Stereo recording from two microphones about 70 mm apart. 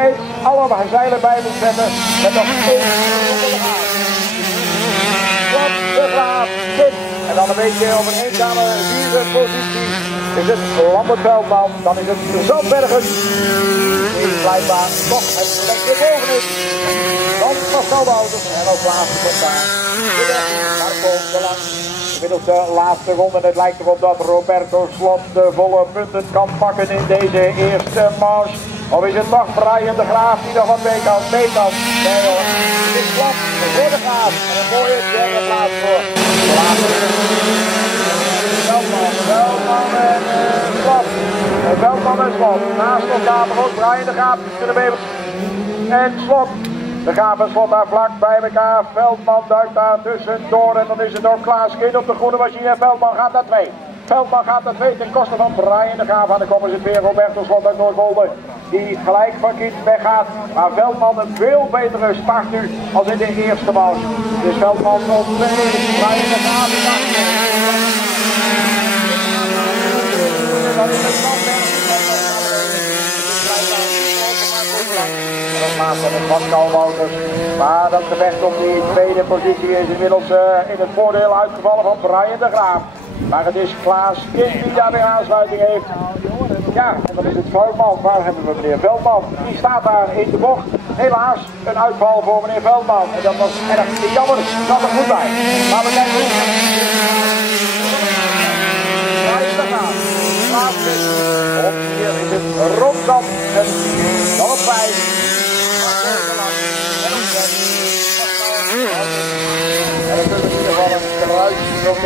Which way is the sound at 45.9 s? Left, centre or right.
Right.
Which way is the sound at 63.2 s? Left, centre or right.
Centre.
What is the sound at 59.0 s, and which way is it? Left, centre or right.
Speech, right.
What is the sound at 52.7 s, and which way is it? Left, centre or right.
A man's voice, right.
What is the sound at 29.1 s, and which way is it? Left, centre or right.
A man's voice, right.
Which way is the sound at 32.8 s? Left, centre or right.
Right.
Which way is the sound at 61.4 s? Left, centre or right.
Right.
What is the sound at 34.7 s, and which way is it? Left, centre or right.
Speech, left.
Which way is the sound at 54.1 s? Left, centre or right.
Right.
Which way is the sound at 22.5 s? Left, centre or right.
Right.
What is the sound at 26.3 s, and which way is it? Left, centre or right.
Speech, right.